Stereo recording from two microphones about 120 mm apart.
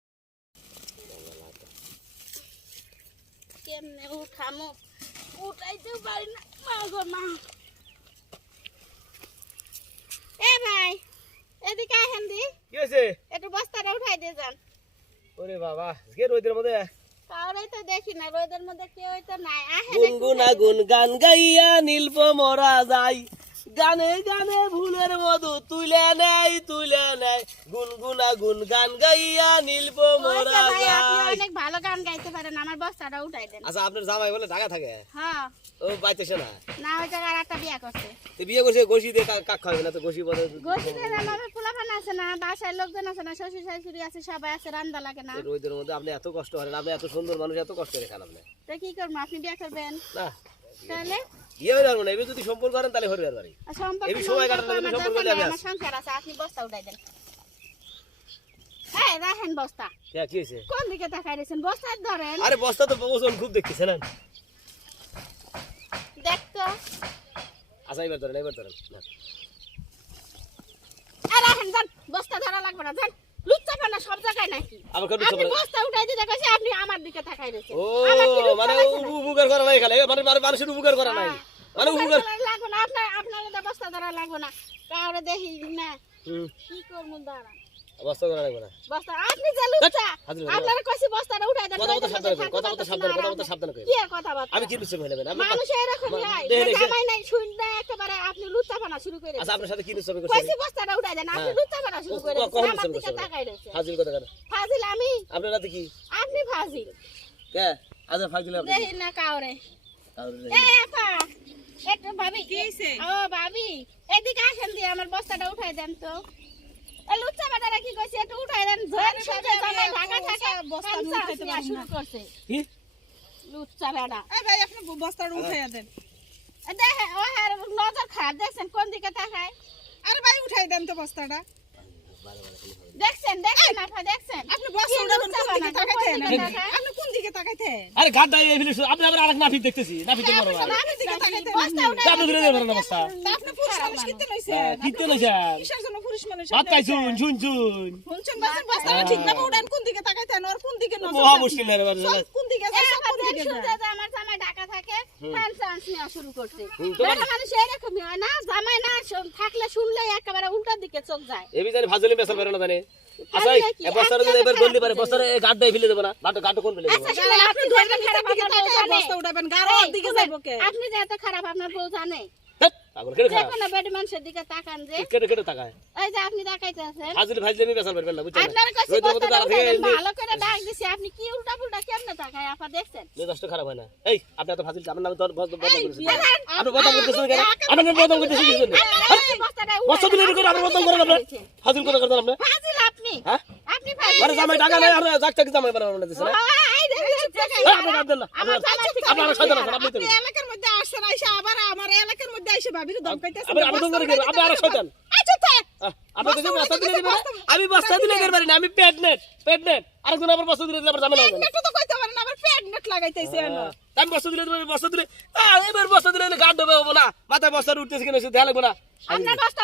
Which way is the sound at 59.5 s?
20° left (ahead or behind).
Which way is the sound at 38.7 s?
45° left (ahead or behind).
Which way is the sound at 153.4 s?
45° left (ahead or behind).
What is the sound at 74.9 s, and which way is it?
Speech, 25° left (ahead or behind).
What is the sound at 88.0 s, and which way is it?
Speech, 60° left (ahead or behind).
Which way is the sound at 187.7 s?
15° left (ahead or behind).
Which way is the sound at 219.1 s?
5° left (ahead or behind).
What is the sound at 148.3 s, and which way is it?
Speech, 45° left (ahead or behind).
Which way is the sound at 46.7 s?
70° left (ahead or behind).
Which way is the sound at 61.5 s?
15° left (ahead or behind).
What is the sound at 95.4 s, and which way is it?
Speech, 25° left (ahead or behind).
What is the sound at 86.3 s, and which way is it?
Speech, 40° left (ahead or behind).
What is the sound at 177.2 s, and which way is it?
Speech, 40° left (ahead or behind).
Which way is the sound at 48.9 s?
20° left (ahead or behind).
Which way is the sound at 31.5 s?
5° left (ahead or behind).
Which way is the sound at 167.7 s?
10° left (ahead or behind).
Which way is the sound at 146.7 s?
90° left.